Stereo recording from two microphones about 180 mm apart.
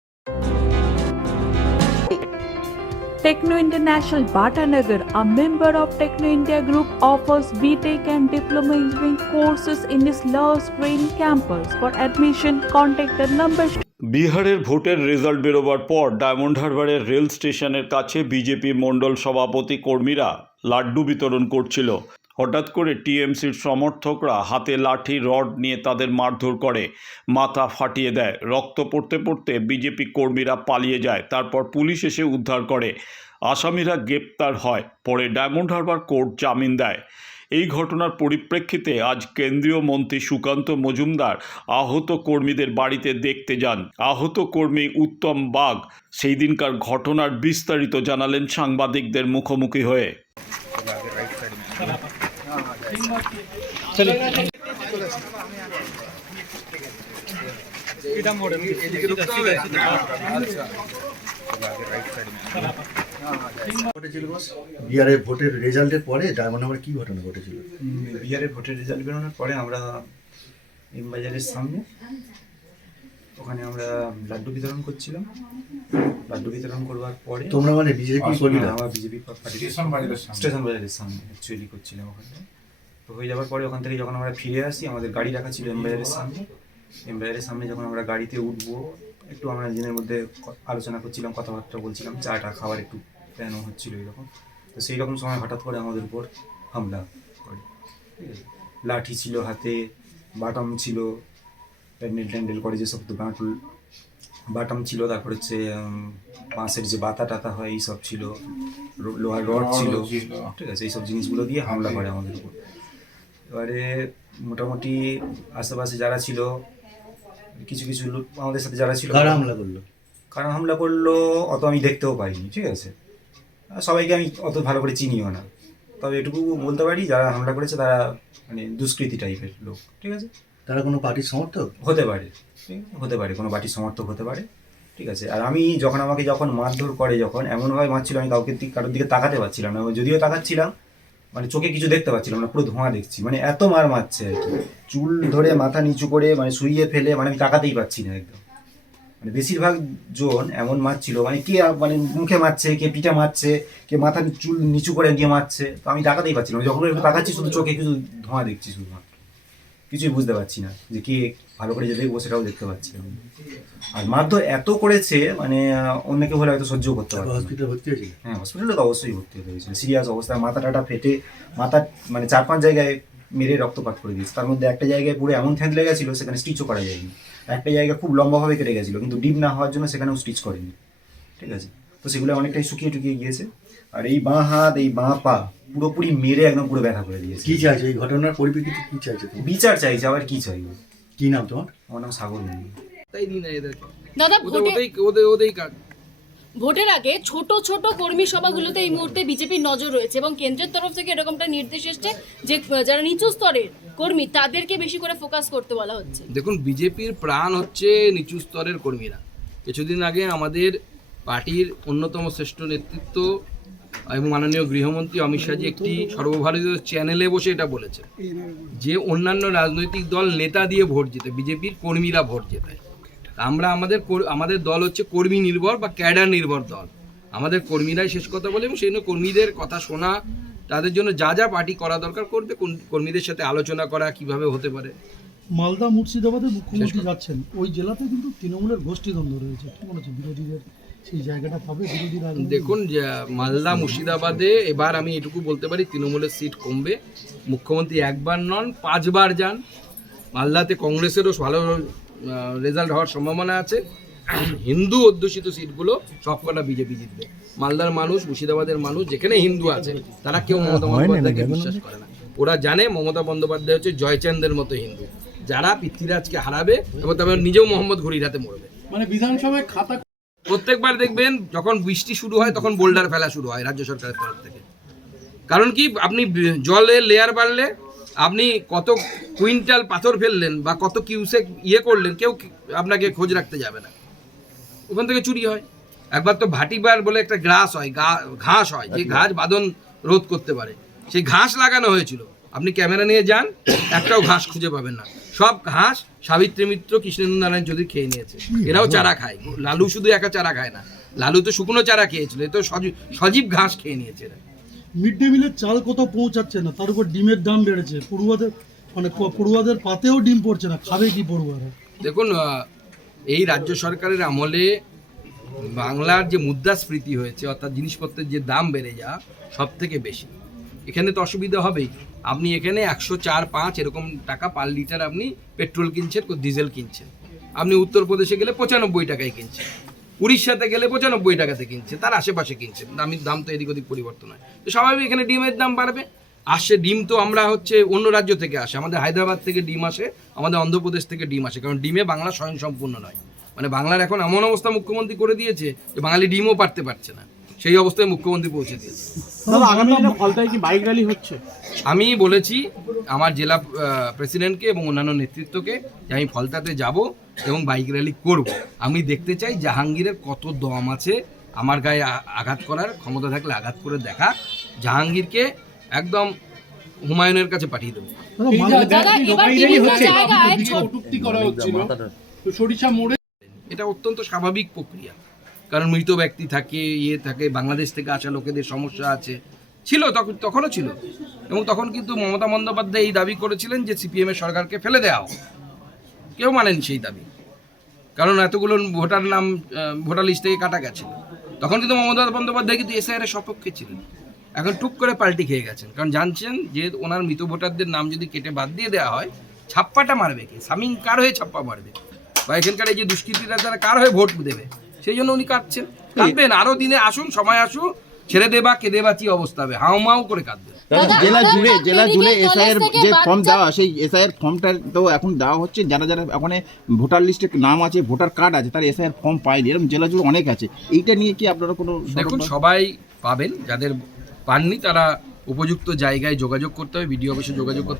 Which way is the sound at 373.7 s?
10° left (ahead or behind).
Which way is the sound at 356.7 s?
Centre (ahead or behind).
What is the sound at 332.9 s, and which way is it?
A man's voice, 5° left (ahead or behind).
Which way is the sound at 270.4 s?
5° left (ahead or behind).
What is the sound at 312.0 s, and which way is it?
A man's voice, centre (ahead or behind).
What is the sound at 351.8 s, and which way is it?
A man's voice, 5° left (ahead or behind).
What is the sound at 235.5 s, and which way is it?
Speech, 30° left (ahead or behind).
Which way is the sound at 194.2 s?
30° left (ahead or behind).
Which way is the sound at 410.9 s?
25° left (ahead or behind).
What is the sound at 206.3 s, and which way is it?
Speech, centre (ahead or behind).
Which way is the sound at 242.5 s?
Centre (ahead or behind).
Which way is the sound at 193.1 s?
10° left (ahead or behind).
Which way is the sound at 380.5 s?
5° left (ahead or behind).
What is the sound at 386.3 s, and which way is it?
A man's voice, 5° left (ahead or behind).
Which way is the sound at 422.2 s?
5° left (ahead or behind).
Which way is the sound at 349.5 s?
20° right (ahead or behind).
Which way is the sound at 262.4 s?
10° left (ahead or behind).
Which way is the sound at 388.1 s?
Centre (ahead or behind).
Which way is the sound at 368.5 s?
40° left (ahead or behind).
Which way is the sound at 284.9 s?
Centre (ahead or behind).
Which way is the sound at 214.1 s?
5° left (ahead or behind).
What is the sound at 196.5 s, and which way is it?
Speech, 30° left (ahead or behind).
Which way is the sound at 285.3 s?
Centre (ahead or behind).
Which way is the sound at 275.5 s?
Centre (ahead or behind).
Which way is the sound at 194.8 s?
Centre (ahead or behind).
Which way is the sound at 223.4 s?
10° left (ahead or behind).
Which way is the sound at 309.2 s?
35° left (ahead or behind).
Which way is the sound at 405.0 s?
15° left (ahead or behind).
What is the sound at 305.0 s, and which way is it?
Speech, 40° left (ahead or behind).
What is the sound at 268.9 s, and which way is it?
Speech, 50° left (ahead or behind).